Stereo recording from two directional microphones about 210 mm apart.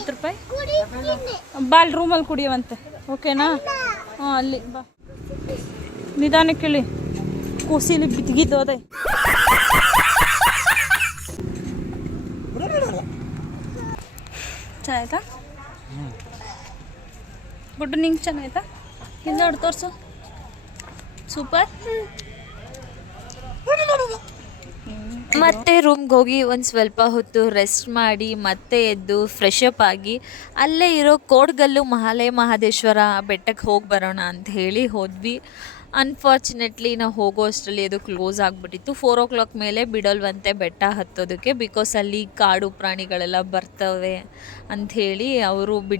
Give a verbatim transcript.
ಹತ್ತು ರೂಪಾಯಿ ಬಾಲ್ ರೂಮಲ್ಲಿ ಕುಡಿಯುವಂತೆ ಓಕೆನಾ? ಹಾಂ ಅಲ್ಲಿ ಬಾ ನಿಧಾನಕ್ಕೆ ಹೇಳಿ ಕೂಸಿಲಿ ಬಿದ್ದಿದ್ದೋದೆ. ಚೆನ್ನಾಯ್ತಾ? ಗುಡ್ ನಿಂಗೆ ಚೆನ್ನಾಯ್ತಾ? ಇಲ್ಲ ನೋಡಿ ತೋರಿಸು. ಸೂಪರ್. ಮತ್ತೆ ರೂಮ್ಗೆ ಹೋಗಿ ಒಂದು ಸ್ವಲ್ಪ ಹೊತ್ತು ರೆಸ್ಟ್ ಮಾಡಿ ಮತ್ತೆ ಎದ್ದು ಫ್ರೆಶ್ ಅಪ್ ಆಗಿ ಅಲ್ಲೇ ಇರೋ ಕೋಡ್ಗಲ್ಲು ಮಹಾಲಯ ಮಹದೇಶ್ವರ ಬೆಟ್ಟಕ್ಕೆ ಹೋಗಿ ಬರೋಣ ಅಂತ ಹೇಳಿ ಹೋದ್ವಿ. ಅನ್ಫಾರ್ಚುನೇಟ್ಲಿ ನಾವು ಹೋಗೋ ಅಷ್ಟರಲ್ಲಿ ಅದು ಕ್ಲೋಸ್ ಆಗಿಬಿಟ್ಟಿತ್ತು. ಫೋರ್ ಓ ಕ್ಲಾಕ್ ಮೇಲೆ ಬಿಡಲ್ವಂತೆ ಬೆಟ್ಟ ಹತ್ತೋದಕ್ಕೆ, ಬಿಕಾಸ್ ಅಲ್ಲಿ ಕಾಡು ಪ್ರಾಣಿಗಳೆಲ್ಲ ಬರ್ತವೆ ಅಂಥೇಳಿ ಅವರು ಬಿಟ್ಟು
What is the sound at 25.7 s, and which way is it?
A woman's voice, 50° left (ahead or behind).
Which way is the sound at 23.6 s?
25° right (ahead or behind).